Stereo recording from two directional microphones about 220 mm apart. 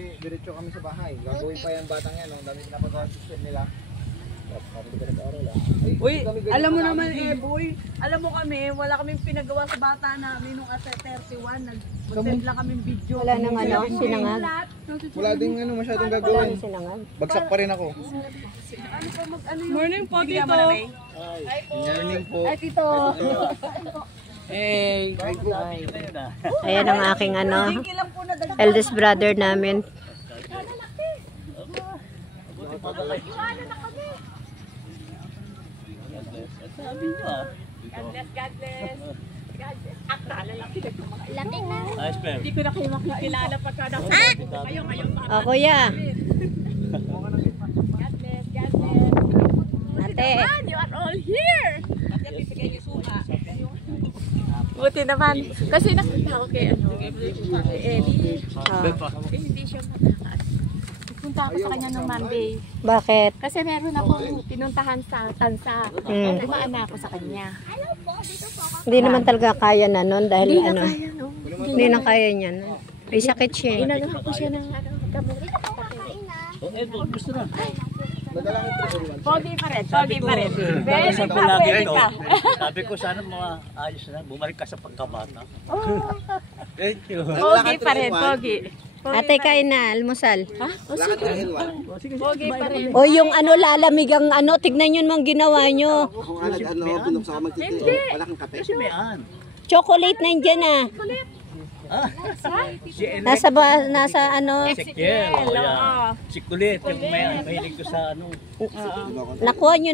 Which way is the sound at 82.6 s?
5° left (ahead or behind).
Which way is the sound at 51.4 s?
45° right (ahead or behind).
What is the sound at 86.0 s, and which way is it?
Speech, 10° right (ahead or behind).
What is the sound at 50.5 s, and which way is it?
Vehicle, 15° right (ahead or behind).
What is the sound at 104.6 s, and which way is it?
Speech, 45° left (ahead or behind).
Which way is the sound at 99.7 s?
25° left (ahead or behind).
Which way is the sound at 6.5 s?
35° right (ahead or behind).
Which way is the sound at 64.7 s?
45° left (ahead or behind).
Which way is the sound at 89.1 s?
30° left (ahead or behind).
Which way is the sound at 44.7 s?
35° right (ahead or behind).